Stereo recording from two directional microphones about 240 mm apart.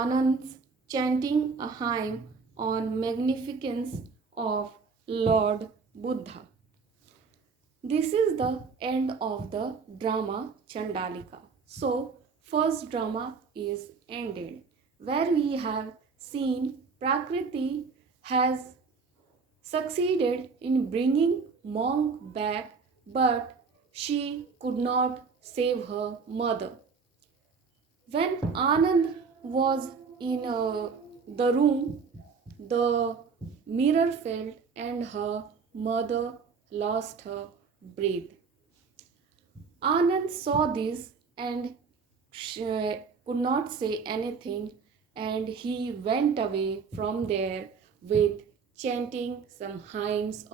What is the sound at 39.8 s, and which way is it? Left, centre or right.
A woman's voice, right.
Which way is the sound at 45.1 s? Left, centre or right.
Right.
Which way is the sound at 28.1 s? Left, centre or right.
Right.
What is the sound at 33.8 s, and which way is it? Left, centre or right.
A woman's voice, right.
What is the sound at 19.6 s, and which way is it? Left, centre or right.
A woman's voice, right.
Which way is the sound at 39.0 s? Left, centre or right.
Right.